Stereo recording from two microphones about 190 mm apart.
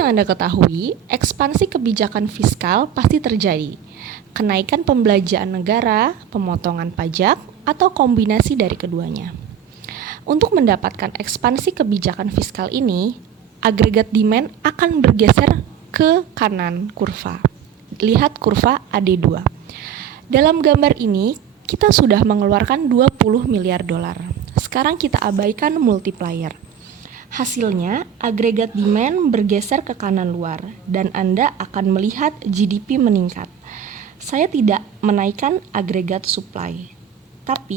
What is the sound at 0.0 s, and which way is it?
A woman's voice, 55° right (ahead or behind).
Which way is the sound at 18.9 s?
55° right (ahead or behind).